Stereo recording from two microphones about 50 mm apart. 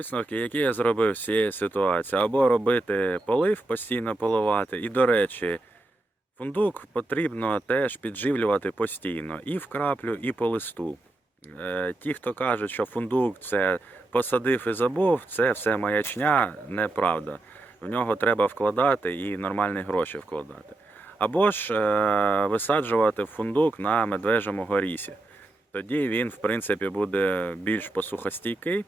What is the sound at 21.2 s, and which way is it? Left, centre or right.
Speech, left.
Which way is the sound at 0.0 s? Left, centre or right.
Left.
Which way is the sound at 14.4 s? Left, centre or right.
Left.